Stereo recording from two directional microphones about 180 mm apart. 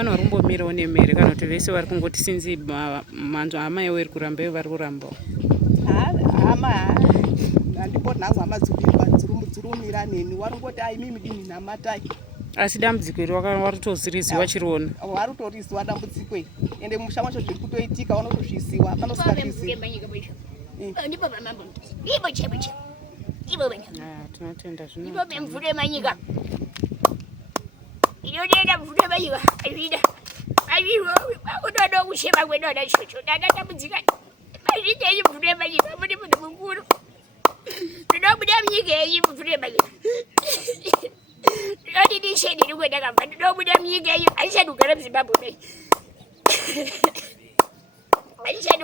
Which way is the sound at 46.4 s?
10° right (ahead or behind).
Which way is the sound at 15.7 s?
5° right (ahead or behind).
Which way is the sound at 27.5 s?
10° right (ahead or behind).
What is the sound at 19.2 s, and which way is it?
Speech, 50° left (ahead or behind).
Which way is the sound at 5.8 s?
5° right (ahead or behind).